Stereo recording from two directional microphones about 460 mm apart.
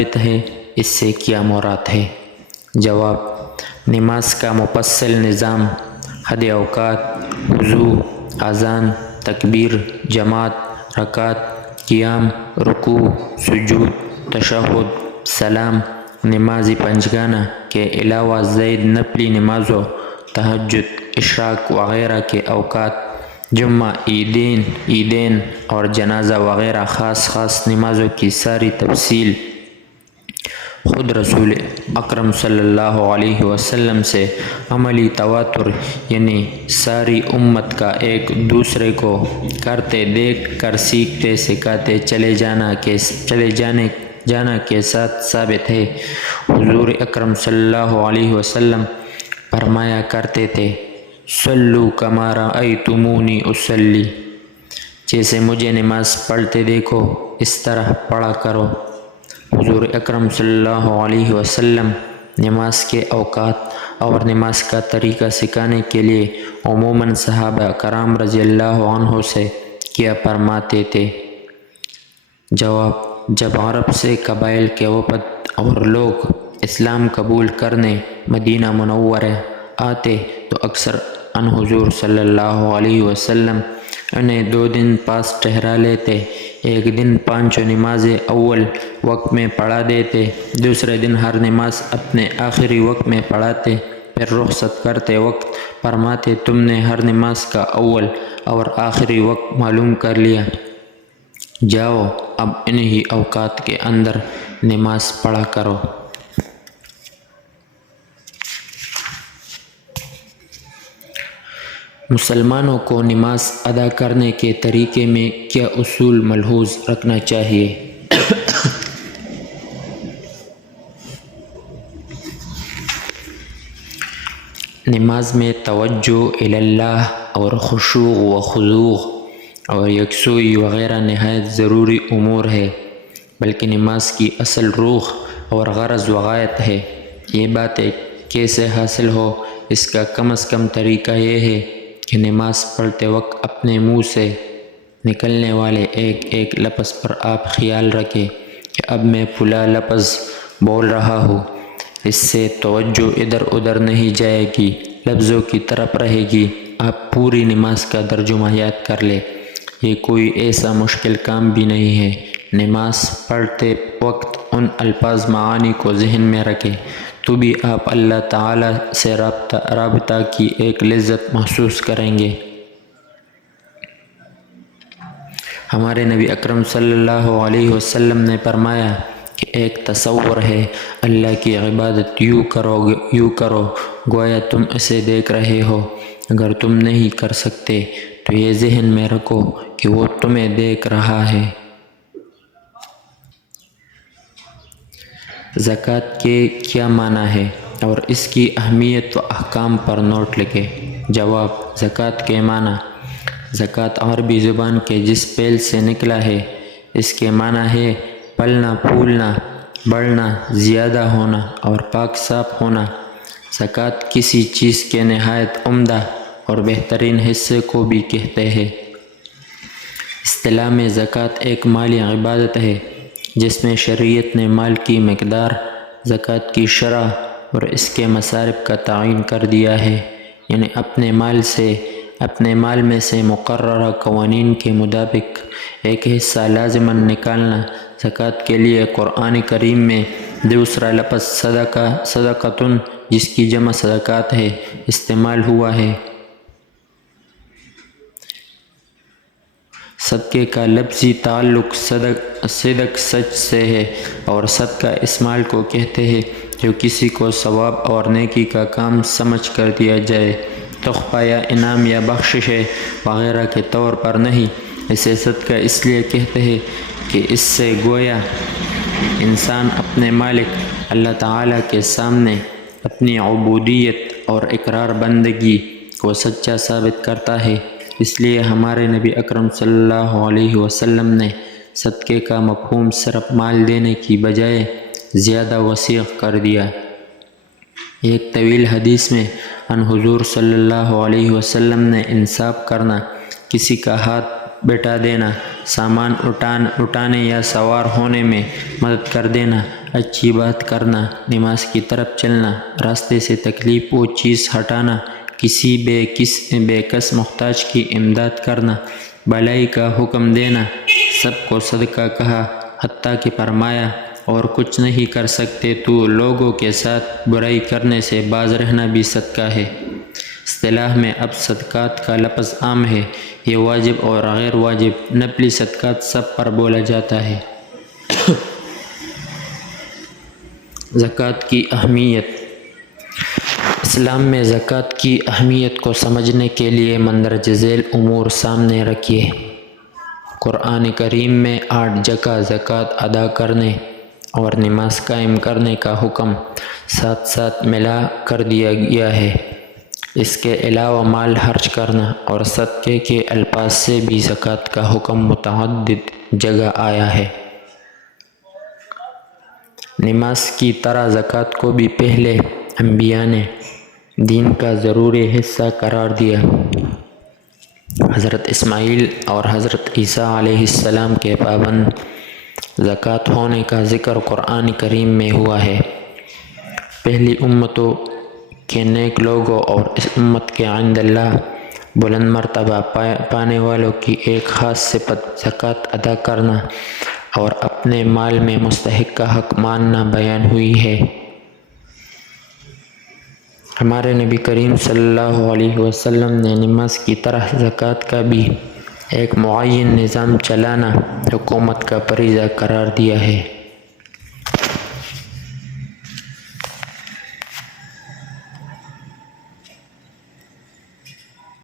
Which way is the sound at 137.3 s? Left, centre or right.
Left.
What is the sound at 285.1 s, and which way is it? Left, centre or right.
Speech, left.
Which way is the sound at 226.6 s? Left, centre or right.
Left.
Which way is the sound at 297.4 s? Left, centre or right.
Left.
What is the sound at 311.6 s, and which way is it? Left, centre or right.
Speech, left.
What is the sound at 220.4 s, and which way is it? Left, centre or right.
Speech, centre.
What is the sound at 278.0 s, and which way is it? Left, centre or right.
Speech, left.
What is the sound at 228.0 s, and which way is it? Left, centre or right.
Speech, left.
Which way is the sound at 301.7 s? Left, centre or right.
Left.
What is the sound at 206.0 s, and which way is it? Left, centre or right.
Speech, left.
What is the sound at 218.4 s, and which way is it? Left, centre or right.
Speech, left.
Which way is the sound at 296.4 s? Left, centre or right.
Left.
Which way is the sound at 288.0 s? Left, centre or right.
Left.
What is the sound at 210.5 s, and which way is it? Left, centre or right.
Speech, left.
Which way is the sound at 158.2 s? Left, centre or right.
Left.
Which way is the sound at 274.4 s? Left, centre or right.
Left.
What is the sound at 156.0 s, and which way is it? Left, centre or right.
A man's voice, left.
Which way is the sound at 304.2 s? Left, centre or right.
Left.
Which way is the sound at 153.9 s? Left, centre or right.
Left.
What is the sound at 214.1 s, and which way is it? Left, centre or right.
Speech, left.